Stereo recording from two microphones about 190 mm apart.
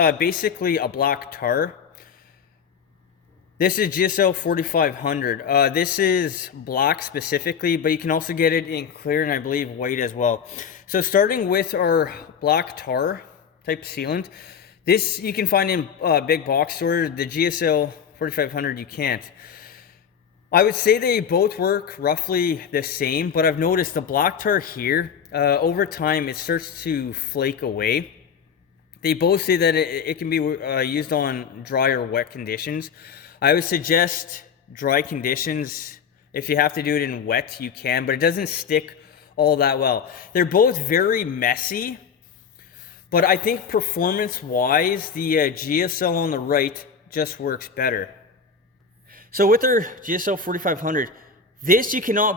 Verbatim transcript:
uh, basically a black tar. This is G S L forty-five hundred. Uh, this is black specifically, but you can also get it in clear and I believe white as well. So starting with our black tar type sealant, this you can find in uh, big box stores. The G S L forty-five hundred you can't. I would say they both work roughly the same, but I've noticed the black tar here, uh, over time it starts to flake away. They both say that it, it can be uh, used on dry or wet conditions. I would suggest dry conditions. If you have to do it in wet, you can, but it doesn't stick all that well. They're both very messy, but I think performance-wise, the uh, G S L on the right just works better. So with our G S L forty-five hundred, this you cannot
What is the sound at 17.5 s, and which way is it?
A man's voice, 50° left (ahead or behind).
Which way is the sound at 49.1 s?
50° right (ahead or behind).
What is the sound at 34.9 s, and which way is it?
A man's voice, 50° left (ahead or behind).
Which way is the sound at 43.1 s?
50° left (ahead or behind).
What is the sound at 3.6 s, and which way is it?
A man's voice, 50° left (ahead or behind).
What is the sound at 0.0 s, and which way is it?
A man's voice, 50° left (ahead or behind).